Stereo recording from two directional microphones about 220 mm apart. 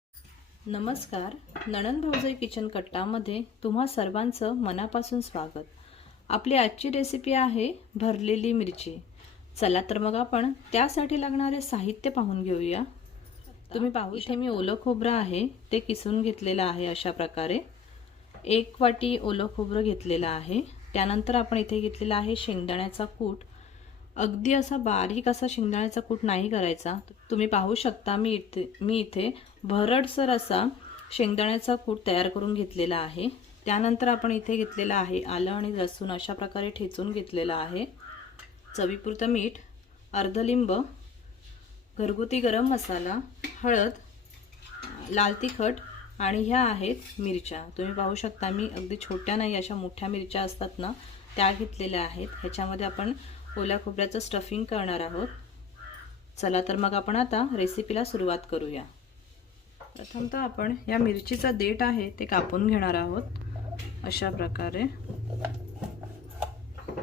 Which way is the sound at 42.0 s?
30° left (ahead or behind).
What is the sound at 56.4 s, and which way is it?
Speech, 30° left (ahead or behind).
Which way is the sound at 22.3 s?
25° left (ahead or behind).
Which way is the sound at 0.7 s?
25° left (ahead or behind).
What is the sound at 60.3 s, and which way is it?
Speech, 40° left (ahead or behind).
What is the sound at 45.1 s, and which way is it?
Speech, 30° left (ahead or behind).